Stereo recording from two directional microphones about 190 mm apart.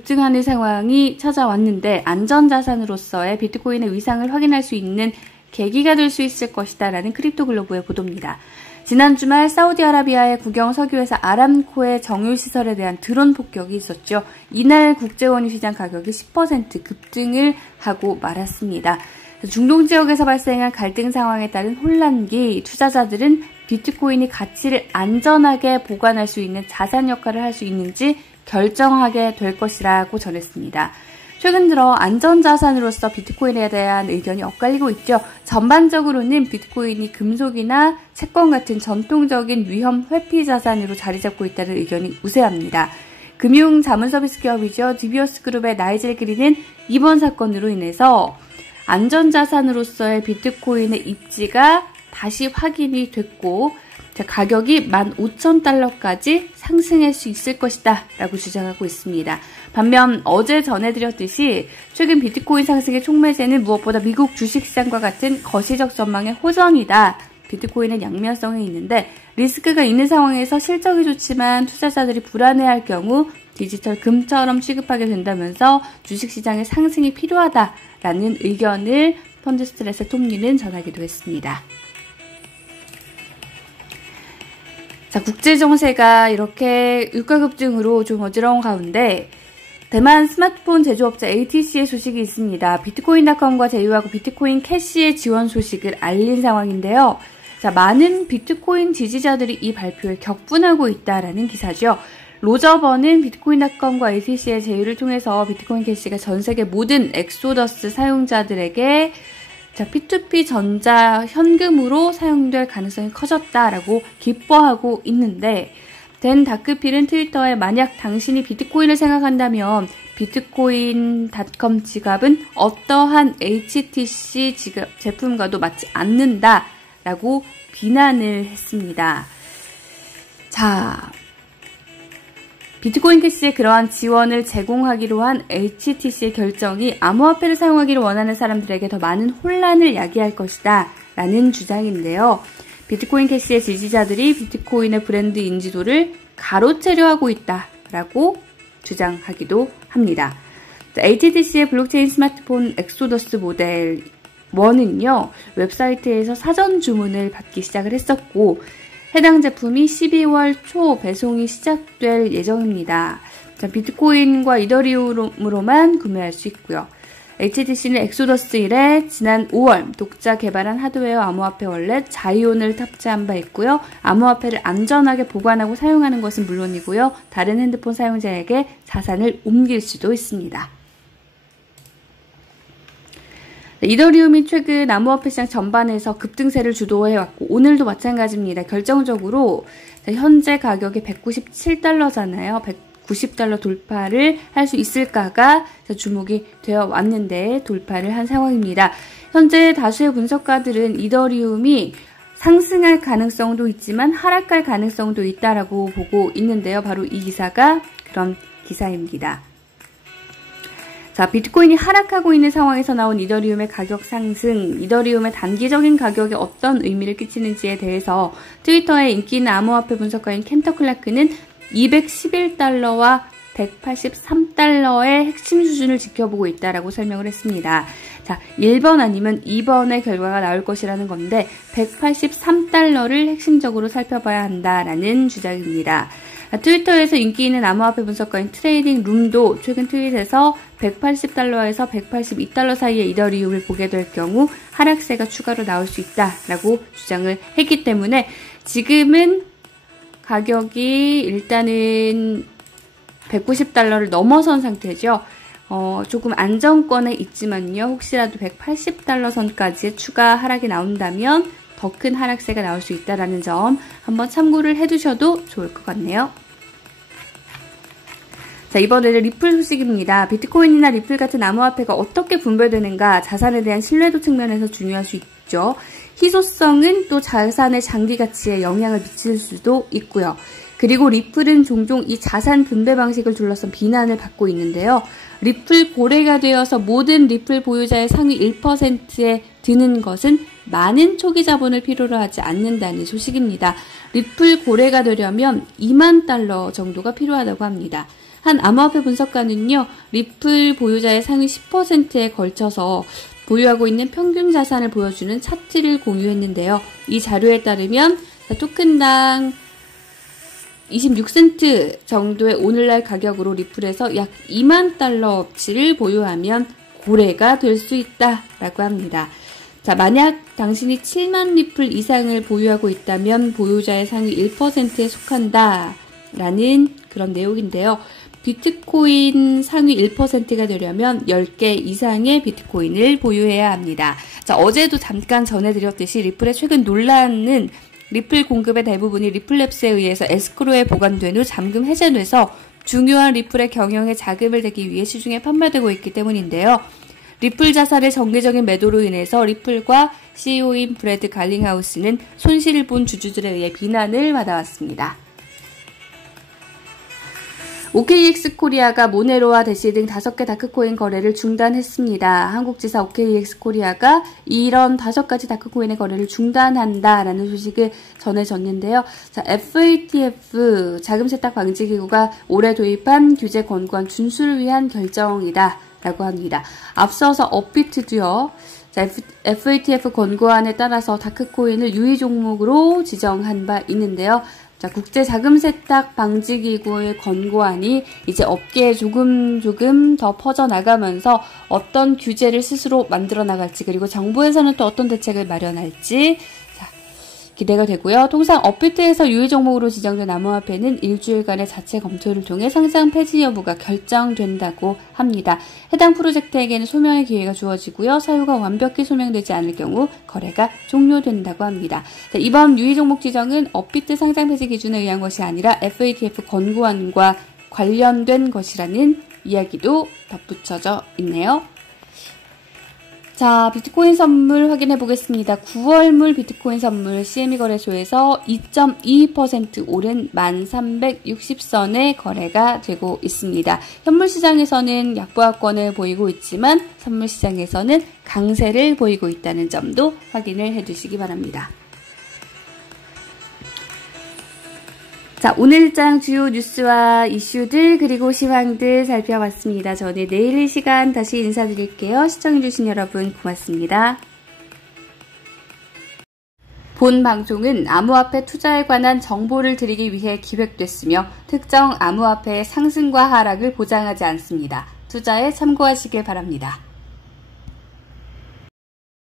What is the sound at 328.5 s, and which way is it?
A woman's voice, 30° left (ahead or behind).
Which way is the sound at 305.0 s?
25° left (ahead or behind).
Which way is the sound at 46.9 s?
5° left (ahead or behind).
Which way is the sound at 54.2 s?
5° left (ahead or behind).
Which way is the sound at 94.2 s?
10° left (ahead or behind).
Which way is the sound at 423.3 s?
30° left (ahead or behind).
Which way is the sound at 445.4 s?
10° left (ahead or behind).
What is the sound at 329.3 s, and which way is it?
Speech, 20° left (ahead or behind).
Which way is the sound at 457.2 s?
15° left (ahead or behind).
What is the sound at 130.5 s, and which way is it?
A woman's voice, 15° left (ahead or behind).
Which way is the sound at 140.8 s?
15° left (ahead or behind).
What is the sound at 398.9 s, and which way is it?
A woman's voice, 25° left (ahead or behind).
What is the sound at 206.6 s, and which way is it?
A woman's voice, 5° left (ahead or behind).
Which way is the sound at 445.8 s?
10° left (ahead or behind).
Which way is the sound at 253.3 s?
5° left (ahead or behind).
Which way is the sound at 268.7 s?
10° left (ahead or behind).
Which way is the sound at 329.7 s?
30° left (ahead or behind).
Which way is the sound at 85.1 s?
5° left (ahead or behind).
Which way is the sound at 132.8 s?
10° left (ahead or behind).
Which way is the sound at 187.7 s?
5° left (ahead or behind).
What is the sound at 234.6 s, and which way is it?
Speech, 10° left (ahead or behind).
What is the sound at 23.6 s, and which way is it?
A woman's voice, 10° left (ahead or behind).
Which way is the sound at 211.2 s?
10° left (ahead or behind).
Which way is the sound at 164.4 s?
5° left (ahead or behind).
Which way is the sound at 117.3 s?
10° left (ahead or behind).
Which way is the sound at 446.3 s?
10° left (ahead or behind).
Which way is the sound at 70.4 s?
10° left (ahead or behind).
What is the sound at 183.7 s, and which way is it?
Speech, 5° left (ahead or behind).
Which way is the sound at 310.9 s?
25° left (ahead or behind).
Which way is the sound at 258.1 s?
10° left (ahead or behind).